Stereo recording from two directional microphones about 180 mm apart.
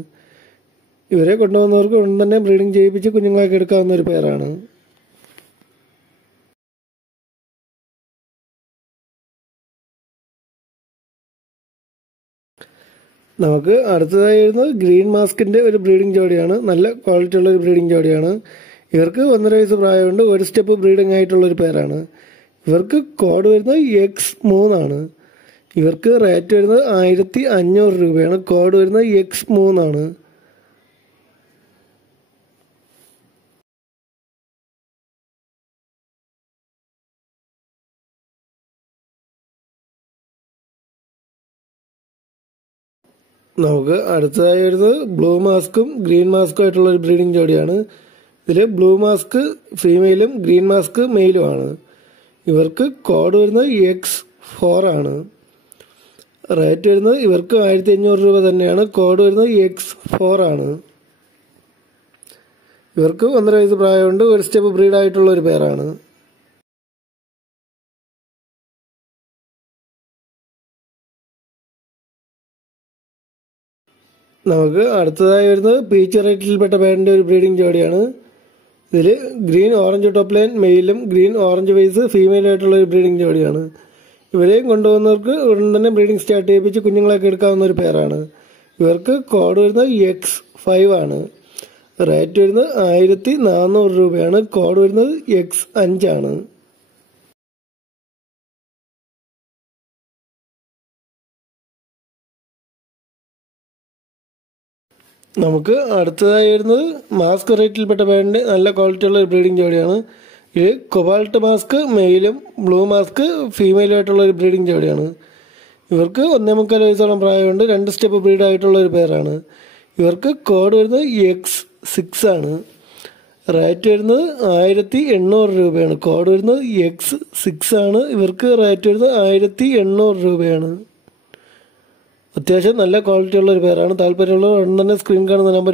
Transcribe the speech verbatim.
ഇവരെ കൊണ്ടുവന്നവർക്ക് ഉടൻ തന്നെ ബ്രീഡിംഗ് ചെയ്യിപ്പിച്ച് കുഞ്ഞുങ്ങളൊക്കെ എടുക്കാവുന്ന ഒരു പെയറാണ്. നമുക്ക് അടുത്തതായി വരുന്നത് ഗ്രീൻ മാസ്കിന്റെ ഒരു ബ്രീഡിംഗ് ജോഡിയാണ്. നല്ല ക്വാളിറ്റി ഉള്ള ഒരു ബ്രീഡിംഗ് ജോഡിയാണ്. ഇവർക്ക് ഒന്നര വയസ്സ് പ്രായമുണ്ട്. ഒരു സ്റ്റെപ്പ് ബ്രീഡിംഗ് ആയിട്ടുള്ള ഒരു പെയറാണ്. ഇവർക്ക് കോഡ് വരുന്നത് എക്സ് മൂന്നാണ്. ഇവർക്ക് റേറ്റ് വരുന്നത് ആയിരത്തി അഞ്ഞൂറ് രൂപയാണ്. കോഡ് വരുന്നത് എക്സ് മൂന്നാണ്. നമുക്ക് അടുത്തതായി വരുന്നത് ബ്ലൂ മാസ്കും ഗ്രീൻ മാസ്കും ആയിട്ടുള്ള ഒരു ബ്രീഡിംഗ് ജോഡിയാണ്. ഇതിൽ ബ്ലൂ മാസ്ക് ഫീമെയിലും ഗ്രീൻ മാസ്ക് മെയിലും ആണ്. ഇവർക്ക് കോഡ് വരുന്നത് എക്സ് ഫോർ ആണ്. റേറ്റ് വരുന്നത് ഇവർക്ക് ആയിരത്തി അഞ്ഞൂറ് രൂപ തന്നെയാണ്. കോഡ് വരുന്നത് എക്സ് ഫോർ ആണ്. ഇവർക്ക് ഒന്നര വയസ്സ് പ്രായമുണ്ട്. ഒരു സ്റ്റെപ്പ് ബ്രീഡായിട്ടുള്ള ഒരു പെയറാണ്. നമുക്ക് അടുത്തതായി വരുന്നത് പീച്ച് വെറൈറ്റിയിൽപ്പെട്ട പേരിന്റെ ഒരു ബ്രീഡിംഗ് ജോഡിയാണ്. ഇതിൽ ഗ്രീൻ ഓറഞ്ച് ടോപ്പ് ലൈൻ മെയിലും ഗ്രീൻ ഓറഞ്ച് ഫേസ് ഫീമെയിലും ആയിട്ടുള്ള ഒരു ബ്രീഡിംഗ് ജോഡിയാണ്. ഇവരെയും കൊണ്ടുപോകുന്നവർക്ക് ഉടൻ തന്നെ ബ്രീഡിംഗ് സ്റ്റാർട്ട് ചെയ്യിപ്പിച്ച് കുഞ്ഞുങ്ങളൊക്കെ എടുക്കാവുന്ന ഒരു പെയറാണ്. ഇവർക്ക് കോഡ് വരുന്നത് എക്സ് ഫൈവ് ആണ്. റേറ്റ് വരുന്നത് ആയിരത്തി നാനൂറ് രൂപയാണ്. കോഡ് വരുന്നത് എക്സ് അഞ്ചാണ്. നമുക്ക് അടുത്തതായി വരുന്നത് മാസ്ക് റേറ്റിൽപ്പെട്ട പേരിന്റെ നല്ല ക്വാളിറ്റി ഉള്ള ഒരു ബ്രീഡിംഗ് ജോഡിയാണ്. ഇത് കൊബാൾട്ട് മാസ്ക് മെയിലും ബ്ലൂ മാസ്ക് ഫീമെയിലും ആയിട്ടുള്ള ഒരു ബ്രീഡിംഗ് ജോഡിയാണ്. ഇവർക്ക് ഒന്നേ മുക്കാൽ വയസ്സോളം പ്രായമുണ്ട്. രണ്ട് സ്റ്റെപ്പ് ബ്രീഡ് ആയിട്ടുള്ള ഒരു പെയറാണ്. ഇവർക്ക് കോഡ് വരുന്നത് എക്സ് സിക്സ് ആണ്. റേറ്റ് വരുന്നത് ആയിരത്തി എണ്ണൂറ് രൂപയാണ്. കോഡ് വരുന്നത് എക്സ് സിക്സ് ആണ്. ഇവർക്ക് റേറ്റ് വരുന്നത് ആയിരത്തി എണ്ണൂറ് രൂപയാണ്. അത്യാവശ്യം നല്ല ക്വാളിറ്റി ഉള്ള ഒരു പെയറാണ്. താല്പര്യമുള്ളവർ ഉടൻ തന്നെ സ്ക്രീൻ കാണുന്ന നമ്പർ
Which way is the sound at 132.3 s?
40° right (ahead or behind).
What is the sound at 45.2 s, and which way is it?
Speech, 40° right (ahead or behind).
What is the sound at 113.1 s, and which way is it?
Speech, 40° right (ahead or behind).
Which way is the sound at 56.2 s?
45° right (ahead or behind).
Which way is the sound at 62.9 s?
25° right (ahead or behind).